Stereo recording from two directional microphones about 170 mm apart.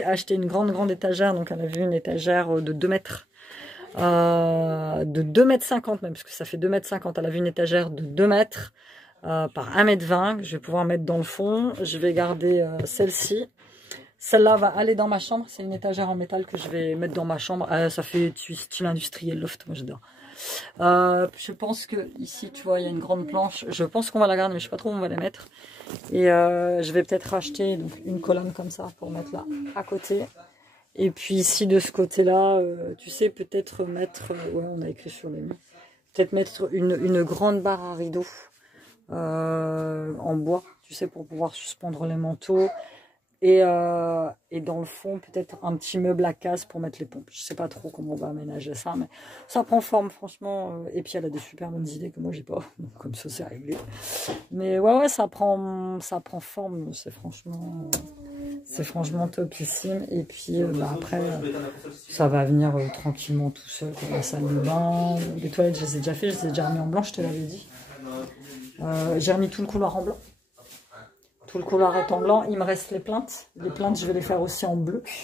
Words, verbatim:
acheté une grande grande étagère, donc on a vu une étagère de deux mètres, euh, de deux mètres cinquante même, parce que ça fait deux mètres cinquante, elle a vu une étagère de deux mètres euh, par un mètre vingt, que je vais pouvoir mettre dans le fond. Je vais garder euh, celle-ci. Celle-là va aller dans ma chambre, c'est une étagère en métal que je vais mettre dans ma chambre. Euh, ça fait style industriel loft, moi j'adore. Euh, je pense que ici, tu vois, il y a une grande planche. Je pense qu'on va la garder, mais je sais pas trop où on va la mettre. Et euh, je vais peut-être acheter donc, une colonne comme ça pour mettre là à côté. Et puis ici, de ce côté-là, euh, tu sais, peut-être mettre... Euh, ouais, on a écrit sur les murs. Peut-être mettre une, une grande barre à rideaux euh, en bois, tu sais, pour pouvoir suspendre les manteaux. Et, euh, et dans le fond, peut-être un petit meuble à casse pour mettre les pompes. Je sais pas trop comment on va aménager ça, mais ça prend forme, franchement. Et puis, elle a des super bonnes idées que moi, j'ai pas. Donc, comme ça, c'est réglé. Mais ouais, ouais, ça prend, ça prend forme. C'est franchement, c'est franchement topissime. Et puis, euh, bah, après, euh, ça va venir euh, tranquillement tout seul, comme la salle de bain. Les toilettes, je les ai déjà fait. Je les ai déjà remis en blanc, je te l'avais dit. Euh, j'ai remis tout le couloir en blanc. Tout le couloir est en blanc. Il me reste les plaintes. Les plaintes, je vais les faire aussi en bleu.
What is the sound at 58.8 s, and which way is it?
Speech, 5° right (ahead or behind).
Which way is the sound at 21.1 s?
20° right (ahead or behind).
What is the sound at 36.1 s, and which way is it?
Speech, 30° right (ahead or behind).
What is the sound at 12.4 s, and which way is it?
A woman's voice, 20° right (ahead or behind).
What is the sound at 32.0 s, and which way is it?
Speech, 25° right (ahead or behind).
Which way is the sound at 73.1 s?
15° left (ahead or behind).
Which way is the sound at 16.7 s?
Centre (ahead or behind).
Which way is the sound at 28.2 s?
25° left (ahead or behind).